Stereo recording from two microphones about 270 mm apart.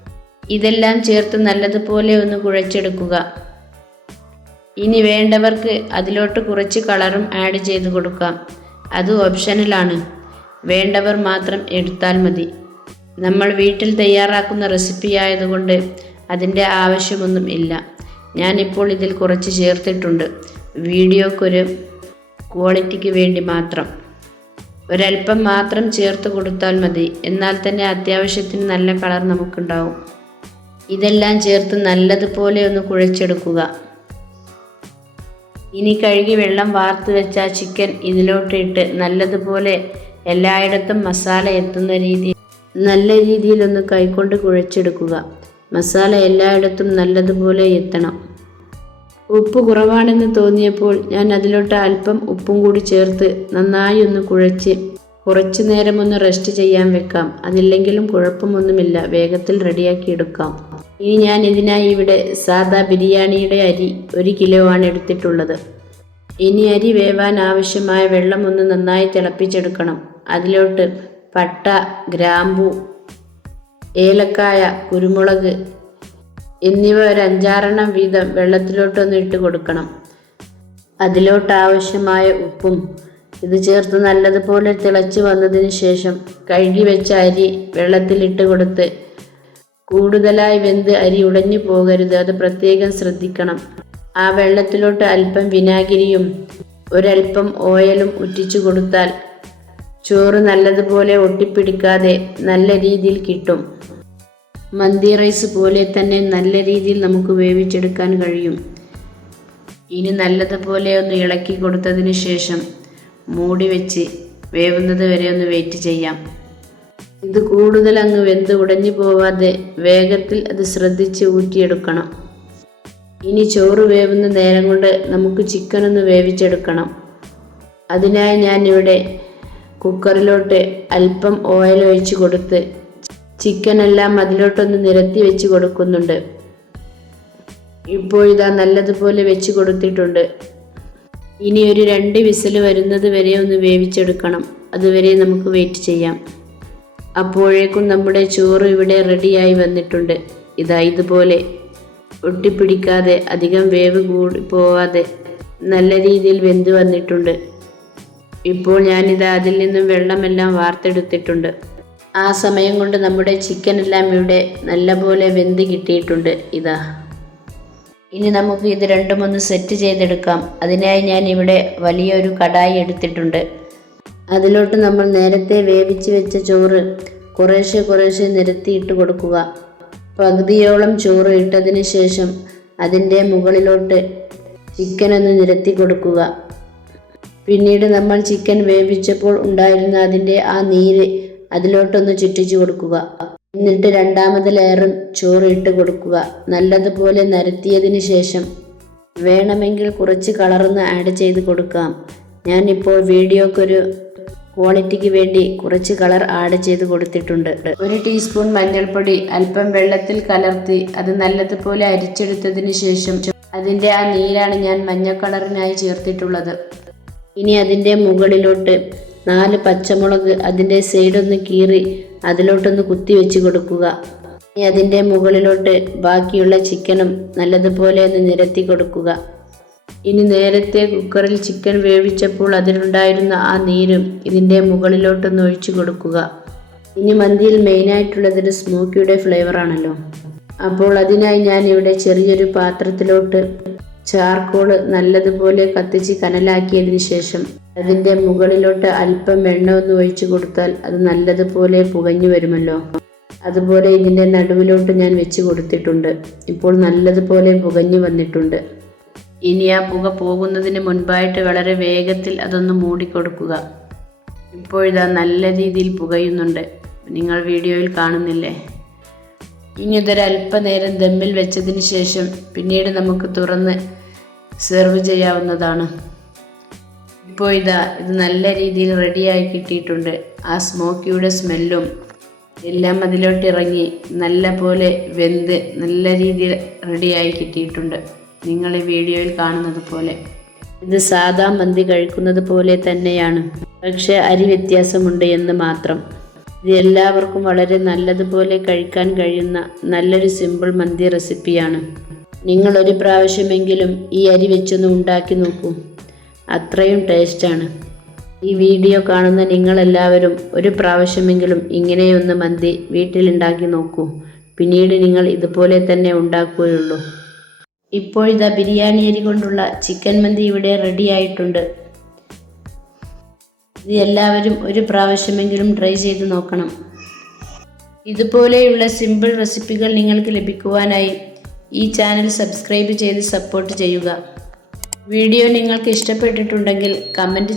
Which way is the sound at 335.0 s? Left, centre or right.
Centre.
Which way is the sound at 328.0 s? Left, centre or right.
Centre.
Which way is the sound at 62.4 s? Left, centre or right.
Centre.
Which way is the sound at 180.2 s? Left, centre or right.
Centre.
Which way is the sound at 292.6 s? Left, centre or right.
Centre.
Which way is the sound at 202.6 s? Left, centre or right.
Centre.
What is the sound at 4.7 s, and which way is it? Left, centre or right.
A woman's voice, centre.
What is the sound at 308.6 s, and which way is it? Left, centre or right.
A woman's voice, centre.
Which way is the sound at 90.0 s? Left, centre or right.
Centre.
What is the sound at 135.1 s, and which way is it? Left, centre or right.
A woman's voice, centre.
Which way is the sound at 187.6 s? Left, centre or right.
Centre.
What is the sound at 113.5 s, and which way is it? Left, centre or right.
A man's voice, centre.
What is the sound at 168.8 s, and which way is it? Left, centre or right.
Speech, centre.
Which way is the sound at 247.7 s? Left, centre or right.
Centre.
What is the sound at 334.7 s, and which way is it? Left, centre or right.
Music, centre.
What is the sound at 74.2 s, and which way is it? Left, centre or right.
A woman's voice, centre.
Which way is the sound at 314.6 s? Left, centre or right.
Centre.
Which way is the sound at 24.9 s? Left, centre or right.
Centre.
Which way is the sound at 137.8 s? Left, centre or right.
Centre.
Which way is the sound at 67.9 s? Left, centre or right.
Centre.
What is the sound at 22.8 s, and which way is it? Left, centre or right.
A woman's voice, centre.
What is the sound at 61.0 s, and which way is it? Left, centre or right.
Music, left.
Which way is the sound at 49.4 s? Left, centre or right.
Centre.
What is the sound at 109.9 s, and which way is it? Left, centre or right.
A woman's voice, centre.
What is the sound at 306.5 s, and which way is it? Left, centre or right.
A woman's voice, centre.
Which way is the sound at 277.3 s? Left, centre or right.
Centre.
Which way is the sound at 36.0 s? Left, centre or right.
Centre.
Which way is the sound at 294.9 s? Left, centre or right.
Centre.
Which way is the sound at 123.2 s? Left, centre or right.
Centre.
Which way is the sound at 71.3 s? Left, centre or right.
Centre.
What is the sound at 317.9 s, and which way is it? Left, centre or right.
A woman's voice, centre.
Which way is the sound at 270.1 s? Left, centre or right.
Centre.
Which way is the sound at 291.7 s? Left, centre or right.
Centre.